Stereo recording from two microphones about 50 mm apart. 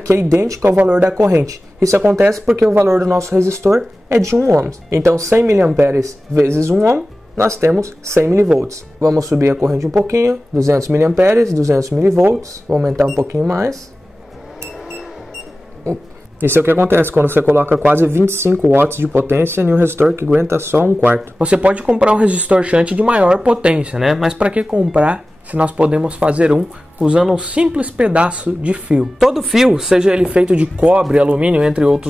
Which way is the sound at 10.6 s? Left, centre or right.
Right.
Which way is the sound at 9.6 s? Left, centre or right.
Right.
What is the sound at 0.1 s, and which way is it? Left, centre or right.
Speech, right.